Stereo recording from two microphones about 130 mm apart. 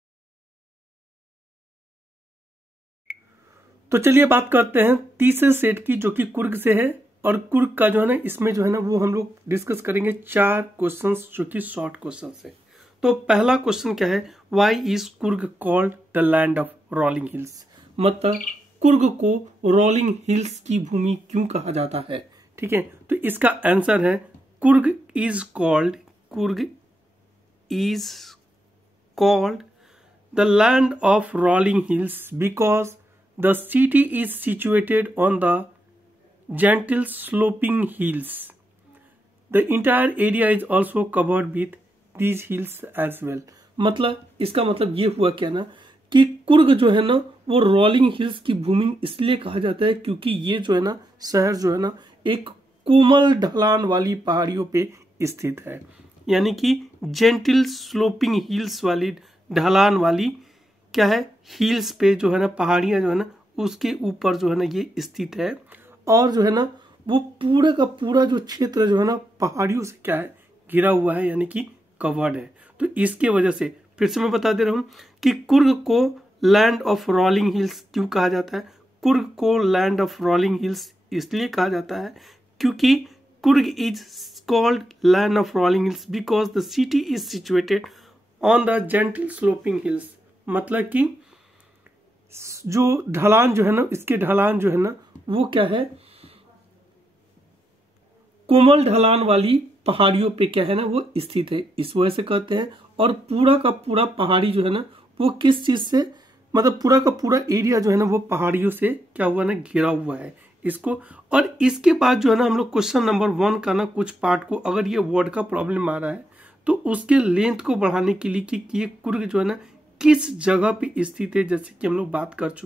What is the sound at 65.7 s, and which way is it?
Speech, 25° right (ahead or behind).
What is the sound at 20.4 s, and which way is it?
Speech, 60° right (ahead or behind).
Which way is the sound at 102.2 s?
40° right (ahead or behind).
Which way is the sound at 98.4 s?
50° right (ahead or behind).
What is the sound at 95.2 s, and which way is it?
Speech, 45° right (ahead or behind).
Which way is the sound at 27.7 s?
Centre (ahead or behind).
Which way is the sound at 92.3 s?
20° right (ahead or behind).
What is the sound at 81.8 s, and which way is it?
Speech, centre (ahead or behind).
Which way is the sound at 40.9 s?
10° right (ahead or behind).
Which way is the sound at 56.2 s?
Centre (ahead or behind).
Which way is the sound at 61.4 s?
Centre (ahead or behind).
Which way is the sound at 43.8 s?
40° right (ahead or behind).